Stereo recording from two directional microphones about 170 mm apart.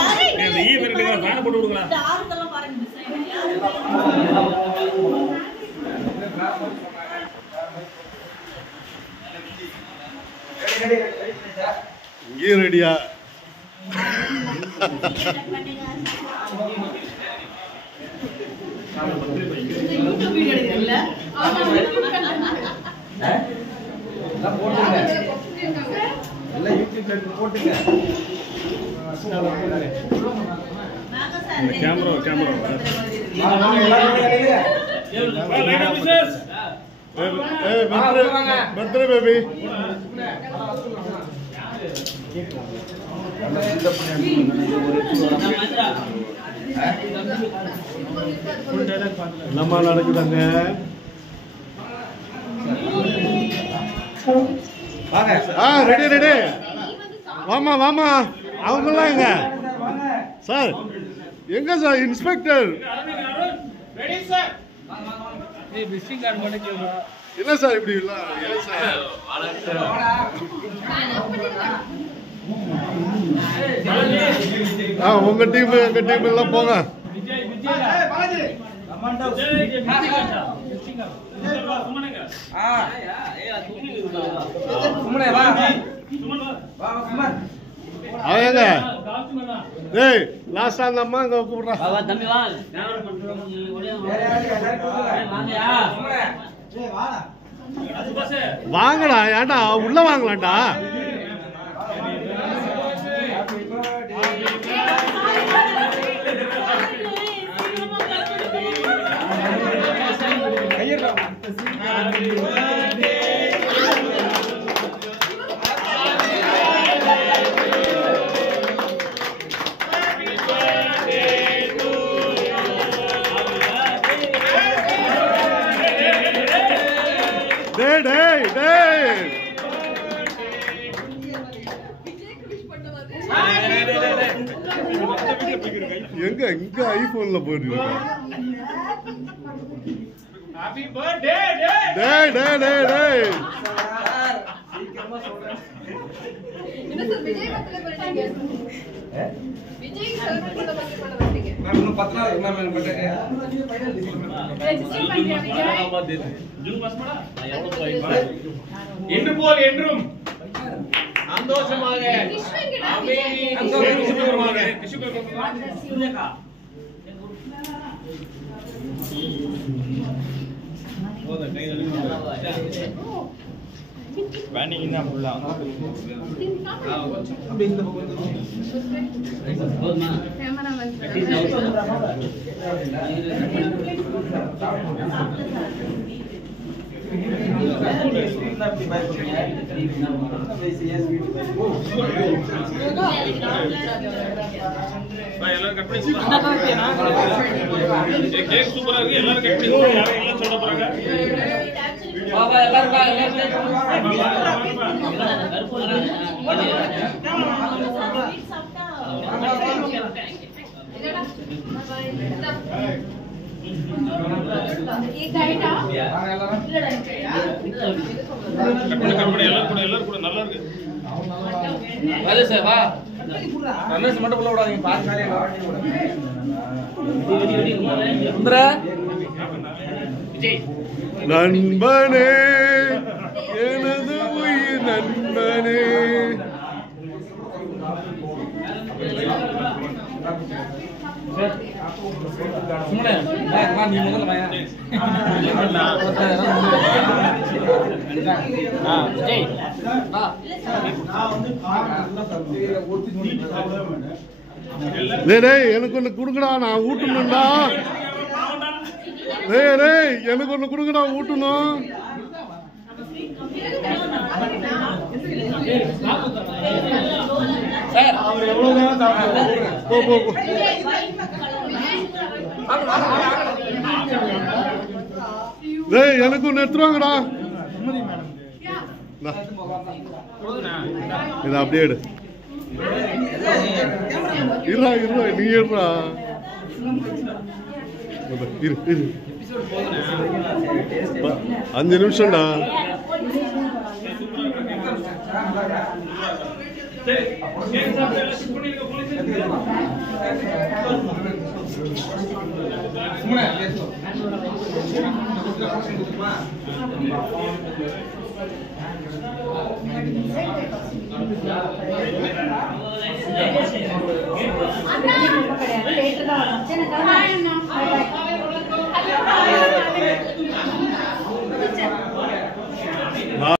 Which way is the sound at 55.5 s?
Centre (ahead or behind).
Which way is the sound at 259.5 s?
10° right (ahead or behind).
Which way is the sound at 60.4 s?
5° left (ahead or behind).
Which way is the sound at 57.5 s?
5° right (ahead or behind).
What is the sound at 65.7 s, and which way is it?
Speech, 75° right (ahead or behind).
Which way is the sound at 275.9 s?
5° right (ahead or behind).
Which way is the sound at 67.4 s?
5° right (ahead or behind).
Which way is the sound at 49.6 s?
15° left (ahead or behind).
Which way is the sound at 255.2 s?
5° right (ahead or behind).